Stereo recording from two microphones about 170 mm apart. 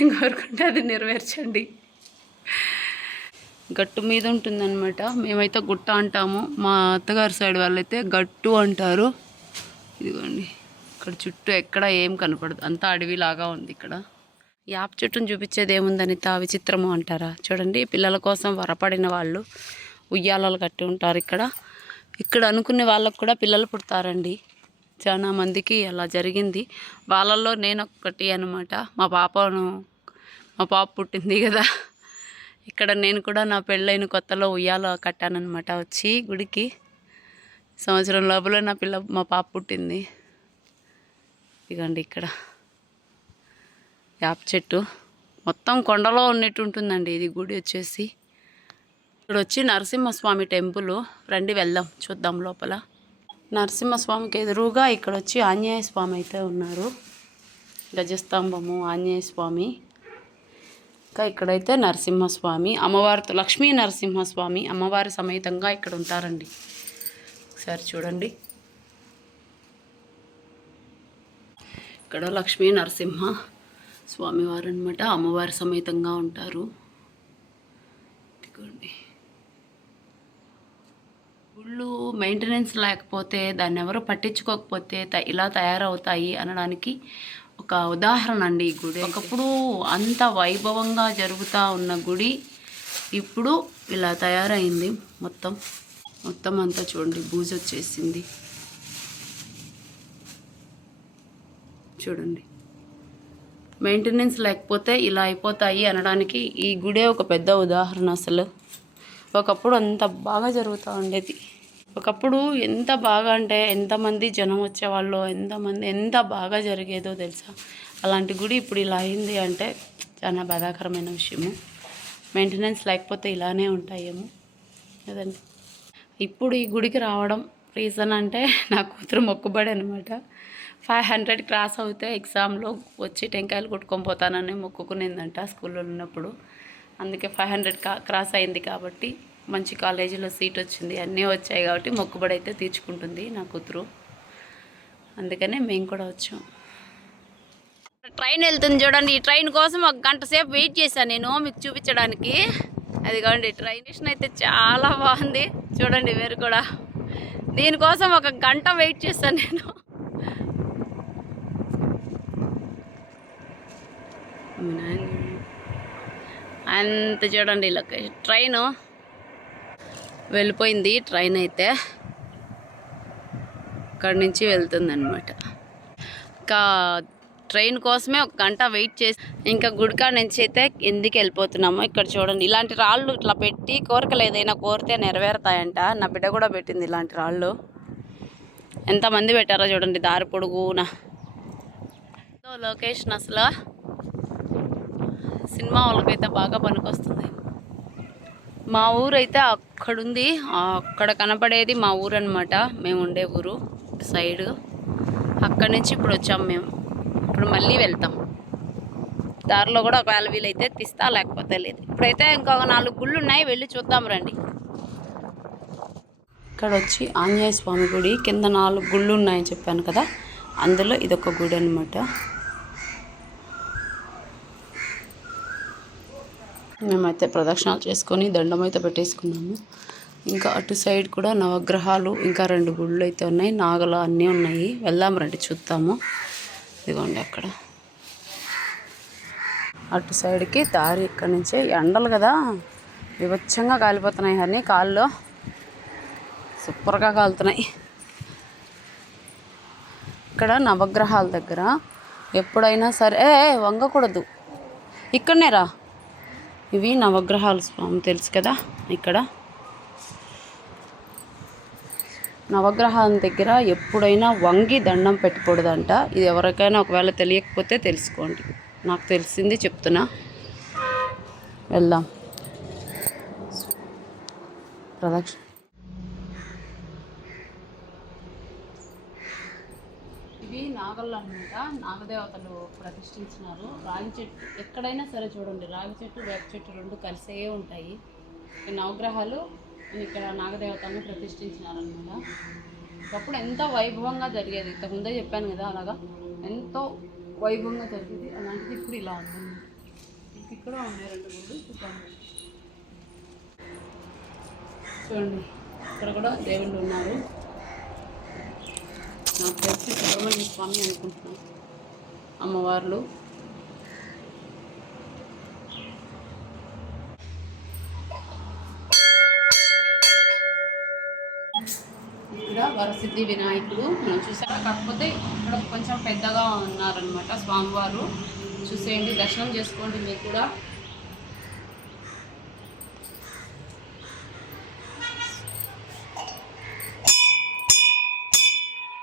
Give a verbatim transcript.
కోరుకుంటే అది నెరవేర్చండి. గట్టు మీద ఉంటుందన్నమాట. మేమైతే గుట్ట అంటాము, మా అత్తగారి సైడ్ వాళ్ళైతే గట్టు అంటారు. ఇదిగోండి ఇక్కడ చుట్టూ ఎక్కడ ఏం కనపడదు, అంతా అడవిలాగా ఉంది. ఇక్కడ యాప చెట్టును చూపించేది ఏముందని తా విచిత్రము అంటారా? చూడండి, పిల్లల కోసం వరపడిన వాళ్ళు ఉయ్యాలలు కట్టి ఉంటారు. ఇక్కడ ఇక్కడ అనుకునే వాళ్ళకు కూడా పిల్లలు పుడతారండి. చాలా మందికి అలా జరిగింది. వాళ్ళల్లో నేను ఒక్కటి అనమాట. మా పాపను మా పాప పుట్టింది కదా, ఇక్కడ నేను కూడా నా పెళ్ళైన కొత్తలో ఉయ్యాల కట్టానమాట. వచ్చి గుడికి సంవత్సరం లోపల నా పిల్ల మా పాప పుట్టింది. ఇదిగోండి ఇక్కడ యాప చెట్టు మొత్తం కొండలో ఉన్నట్టు ఉంటుందండి. ఇది గుడి వచ్చేసి ఇక్కడ వచ్చి నరసింహస్వామి టెంపుల్. రండి వెళ్దాం, చూద్దాం లోపల. నరసింహస్వామికి ఎదురుగా ఇక్కడ వచ్చి ఆంజనేయ స్వామి అయితే ఉన్నారు. గజస్తంభము ఆంజనేయ స్వామి. ఇంకా ఇక్కడైతే నరసింహస్వామి, అమ్మవారితో లక్ష్మీ నరసింహస్వామి అమ్మవారి సమేతంగా ఇక్కడ ఉంటారండి. ఒకసారి చూడండి, ఇక్కడ లక్ష్మీ నరసింహ స్వామివారు అనమాట, అమ్మవారి సమేతంగా ఉంటారు. గుళ్ళు మెయింటెనెన్స్ లేకపోతే, దాన్ని ఎవరు పట్టించుకోకపోతే ఇలా తయారవుతాయి అనడానికి ఒక ఉదాహరణ అండి ఈ గుడి. ఒకప్పుడు అంత వైభవంగా జరుగుతూ ఉన్న గుడి ఇప్పుడు ఇలా తయారైంది. మొత్తం మొత్తం అంతా చూడండి, బూజు వచ్చేసింది. చూడండి, మెయింటెనెన్స్ లేకపోతే ఇలా అయిపోతాయి అనడానికి ఈ గుడే ఒక పెద్ద ఉదాహరణ. అసలు ఒకప్పుడు అంత బాగా జరుగుతూ ఉండేది. ఒకప్పుడు ఎంత బాగా అంటే ఎంతమంది జనం వచ్చేవాళ్ళు, ఎంతమంది ఎంత బాగా జరిగేదో తెలుసా. అలాంటి గుడి ఇప్పుడు ఇలా అయింది అంటే చాలా బాధాకరమైన విషయము. మెయింటెనెన్స్ లేకపోతే ఇలానే ఉంటాయేమో కదండి. ఇప్పుడు ఈ గుడికి రావడం రీజన్ అంటే నా కూతురు మొక్కుబడి అనమాట. ఫైవ్ హండ్రెడ్ క్రాస్ అవుతే ఎగ్జామ్లో వచ్చి టెంకాయలు కొట్టుకొని పోతానని మొక్కుకునేందంట స్కూల్లో ఉన్నప్పుడు. అందుకే ఫైవ్ హండ్రెడ్ క్రాస్ అయింది కాబట్టి, మంచి కాలేజీలో సీట్ వచ్చింది, అన్నీ వచ్చాయి కాబట్టి మొక్కుబడి అయితే తీర్చుకుంటుంది నా కూతురు. అందుకనే మేము కూడా వచ్చాం. ట్రైన్ వెళ్తుంది చూడండి. ఈ ట్రైన్ కోసం ఒక గంట సేపు వెయిట్ చేశాను నేను మీకు చూపించడానికి. అదిగోండి ట్రైన్ స్టేషన్ అయితే చాలా బాగుంది చూడండి. మీరు కూడా దీనికోసం ఒక గంట వెయిట్ చేశాను నేను. అంత చూడండి లొకేషన్. ట్రైన్ వెళ్ళిపోయింది. ట్రైన్ అయితే ఇక్కడి నుంచి వెళ్తుంది అనమాట. ఇంకా ట్రైన్ కోసమే ఒక గంట వెయిట్ చేసి ఇంకా గుడికా నుంచి అయితే ఎందుకు వెళ్ళిపోతున్నామో ఇక్కడ చూడండి. ఇలాంటి రాళ్ళు ఇట్లా పెట్టి కోరికలు ఏదైనా కోరితే నెరవేరుతాయంట. నా బిడ్డ కూడా పెట్టింది ఇలాంటి రాళ్ళు. ఎంతమంది పెట్టారో చూడండి దారి పొడుగునా. లొకేషన్ అసలు సినిమా వాళ్ళకైతే బాగా పనికొస్తుంది. మా ఊరు అయితే అక్కడుంది, అక్కడ కనపడేది మా ఊరు అనమాట. మేము ఉండే ఊరు సైడ్. అక్కడి నుంచి ఇప్పుడు వచ్చాము మేము. ఇప్పుడు మళ్ళీ వెళ్తాం. దారిలో కూడా ఒకవేళ వీలైతే తీస్తా, లేకపోతే లేదు. ఇప్పుడైతే ఇంకొక నాలుగు గుళ్ళు ఉన్నాయి, వెళ్ళి చూద్దాం రండి. ఇక్కడ వచ్చి ఆంజనేయ స్వామి గుడి కింద నాలుగు గుళ్ళు ఉన్నాయని చెప్పాను కదా, అందులో ఇదొక గుడి అనమాట. మేమైతే ప్రదక్షిణాలు చేసుకొని దండం అయితే పెట్టేసుకున్నాము. ఇంకా అటు సైడ్ కూడా నవగ్రహాలు ఇంకా రెండు గుళ్ళు అయితే ఉన్నాయి, నాగలు అన్నీ ఉన్నాయి. వెళ్దాం రండి చూద్దాము. ఇదిగోండి అక్కడ అటు సైడ్కి దారి. ఇక్కడ నుంచే ఎండలు కదా వివచ్చంగా కాలిపోతున్నాయి, కానీ కాళ్ళు సూపర్గా కాలుతున్నాయి. ఇక్కడ నవగ్రహాల దగ్గర ఎప్పుడైనా సరే వంగకూడదు. ఇక్కడనే రా. ఇవి నవగ్రహాలు స్వామి తెలుసు కదా. ఇక్కడ నవగ్రహాల దగ్గర ఎప్పుడైనా వంగి దండం పెట్టకూడదంట. ఇది ఎవరికైనా ఒకవేళ తెలియకపోతే తెలుసుకోండి, నాకు తెలిసింది చెప్తున్నా. వెళ్దాం ప్రదక్షిణ. ఇవి నాగళ్ళు అనమాట, నాగదేవతలు ప్రతిష్ఠించినారు. రాగి చెట్టు ఎక్కడైనా సరే చూడండి, రాగి చెట్టు వేప చెట్టు రెండు కలిసే ఉంటాయి. నవగ్రహాలు ఇక్కడ నాగదేవతలను ప్రతిష్ఠించినారనమాట. ఒకప్పుడు ఎంతో వైభవంగా జరిగేది, ఇంతకుముందే చెప్పాను కదా, అలాగా ఎంతో వైభవంగా జరిగేది. అలాంటిది ఇప్పుడు ఇలా ఉంది. ఇక్కడ ఉన్నాయి రెండు గుళ్ళు చూడండి. ఇక్కడ కూడా దేవుళ్ళు ఉన్నారు. నాకు తెలిసి సుబ్రహ్మణ్య స్వామి అనుకుంటున్నాను, అమ్మవార్లు. ఇక్కడ వరసిద్ధి వినాయకుడు మనం చూసాక, కాకపోతే ఇక్కడ కొంచెం పెద్దగా ఉన్నారనమాట స్వామివారు. చూసేయండి, దర్శనం చేసుకోండి మీరు కూడా.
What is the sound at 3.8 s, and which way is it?
Speech, 10° left (ahead or behind).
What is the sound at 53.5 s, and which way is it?
Speech, 15° left (ahead or behind).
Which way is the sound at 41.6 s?
20° left (ahead or behind).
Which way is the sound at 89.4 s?
10° left (ahead or behind).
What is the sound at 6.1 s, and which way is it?
Speech, 5° left (ahead or behind).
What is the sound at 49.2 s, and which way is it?
Speech, centre (ahead or behind).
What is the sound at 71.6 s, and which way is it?
Speech, 5° left (ahead or behind).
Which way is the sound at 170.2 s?
5° left (ahead or behind).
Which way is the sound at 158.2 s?
5° left (ahead or behind).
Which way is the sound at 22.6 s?
25° left (ahead or behind).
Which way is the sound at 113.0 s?
5° left (ahead or behind).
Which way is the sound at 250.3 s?
25° left (ahead or behind).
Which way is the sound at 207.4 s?
30° left (ahead or behind).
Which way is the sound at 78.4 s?
10° left (ahead or behind).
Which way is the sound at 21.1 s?
10° left (ahead or behind).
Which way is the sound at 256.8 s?
10° left (ahead or behind).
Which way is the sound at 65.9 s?
5° left (ahead or behind).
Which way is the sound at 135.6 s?
5° left (ahead or behind).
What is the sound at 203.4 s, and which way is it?
Speech, 5° right (ahead or behind).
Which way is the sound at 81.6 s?
Centre (ahead or behind).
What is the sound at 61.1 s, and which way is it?
Speech, 15° left (ahead or behind).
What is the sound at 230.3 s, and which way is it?
Speech, 5° right (ahead or behind).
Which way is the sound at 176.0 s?
Centre (ahead or behind).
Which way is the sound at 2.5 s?
10° left (ahead or behind).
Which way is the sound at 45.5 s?
15° left (ahead or behind).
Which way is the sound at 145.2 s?
5° left (ahead or behind).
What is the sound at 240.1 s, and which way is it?
Speech, 15° left (ahead or behind).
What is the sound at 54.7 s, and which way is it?
Speech, 5° left (ahead or behind).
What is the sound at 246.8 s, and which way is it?
Speech, 20° left (ahead or behind).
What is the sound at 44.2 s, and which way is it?
Speech, 20° left (ahead or behind).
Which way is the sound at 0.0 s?
15° left (ahead or behind).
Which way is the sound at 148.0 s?
5° left (ahead or behind).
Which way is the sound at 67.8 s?
10° left (ahead or behind).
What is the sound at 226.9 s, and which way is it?
Speech, 10° left (ahead or behind).